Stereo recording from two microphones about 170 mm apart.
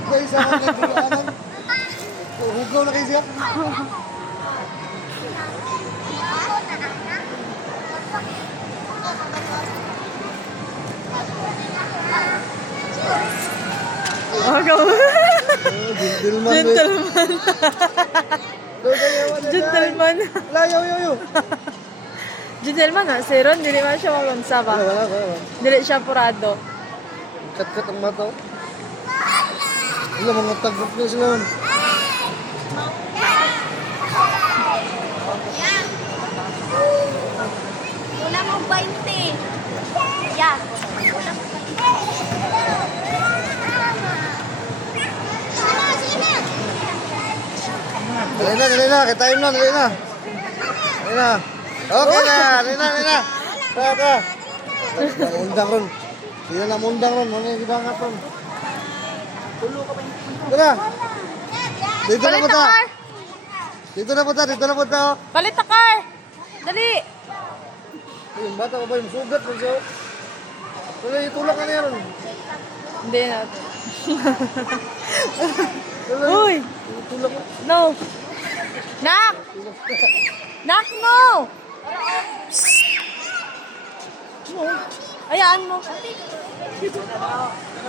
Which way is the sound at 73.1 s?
15° left (ahead or behind).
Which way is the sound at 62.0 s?
20° left (ahead or behind).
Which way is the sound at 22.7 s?
20° left (ahead or behind).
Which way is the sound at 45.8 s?
20° left (ahead or behind).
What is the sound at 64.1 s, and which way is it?
Speech, 20° left (ahead or behind).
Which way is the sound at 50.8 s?
15° left (ahead or behind).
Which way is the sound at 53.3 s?
15° left (ahead or behind).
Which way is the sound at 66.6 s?
10° left (ahead or behind).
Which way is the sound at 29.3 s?
20° left (ahead or behind).